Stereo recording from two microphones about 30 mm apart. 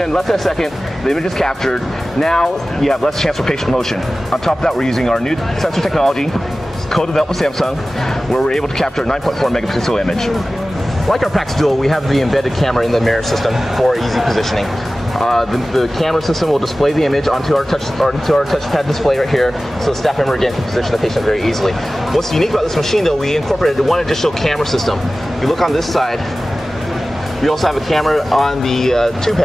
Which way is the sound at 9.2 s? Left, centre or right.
Centre.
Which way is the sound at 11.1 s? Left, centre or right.
Centre.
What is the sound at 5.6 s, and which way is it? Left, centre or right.
Speech, centre.